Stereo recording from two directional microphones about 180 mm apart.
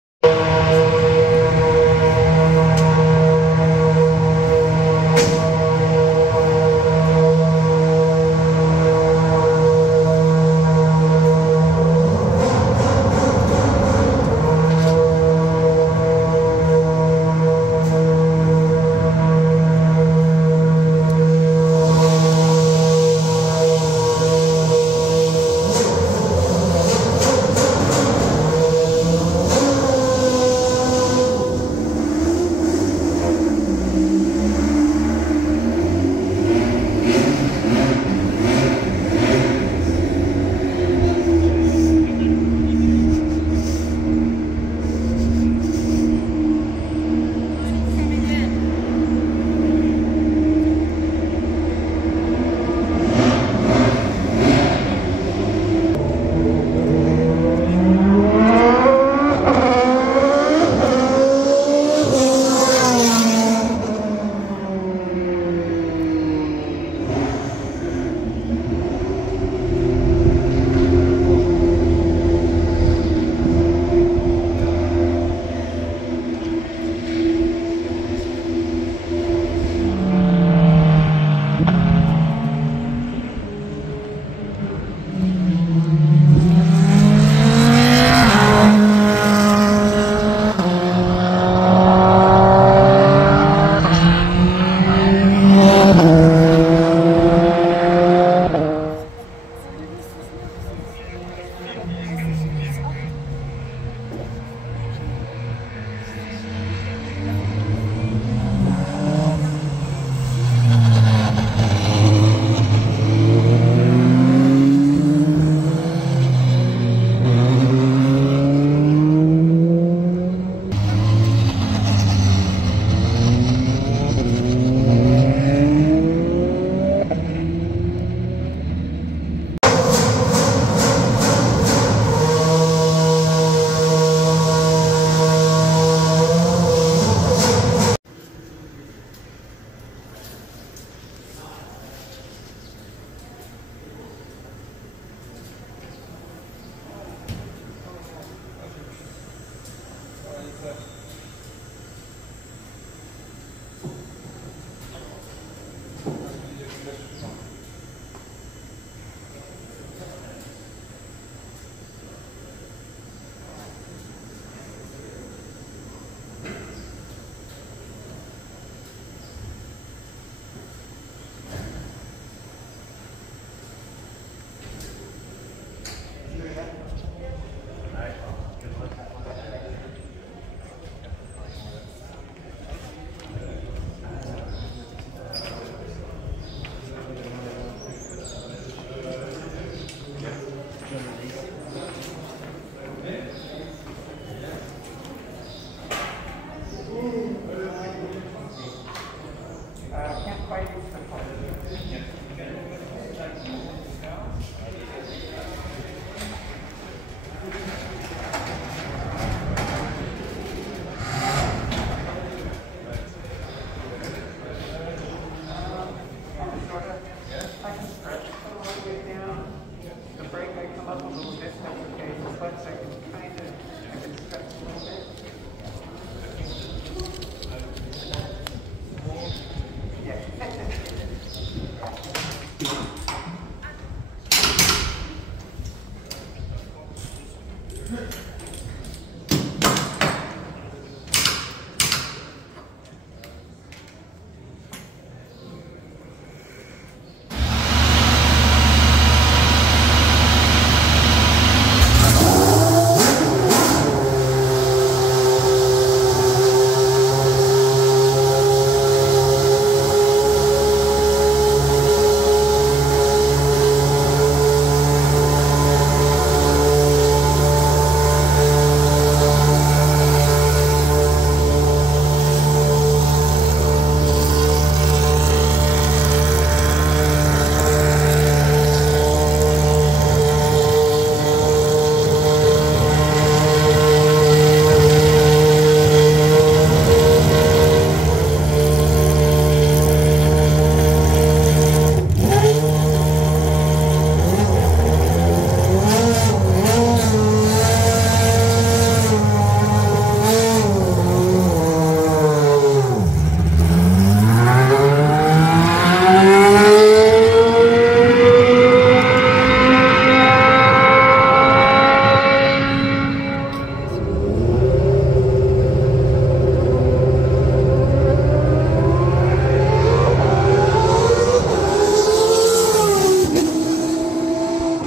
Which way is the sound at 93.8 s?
50° left (ahead or behind).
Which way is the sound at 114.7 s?
10° right (ahead or behind).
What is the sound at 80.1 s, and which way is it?
Vehicle, 30° right (ahead or behind).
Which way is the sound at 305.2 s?
10° left (ahead or behind).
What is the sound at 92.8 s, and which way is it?
Vehicle, 20° right (ahead or behind).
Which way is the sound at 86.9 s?
10° right (ahead or behind).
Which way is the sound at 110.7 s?
5° left (ahead or behind).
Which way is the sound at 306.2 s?
Centre (ahead or behind).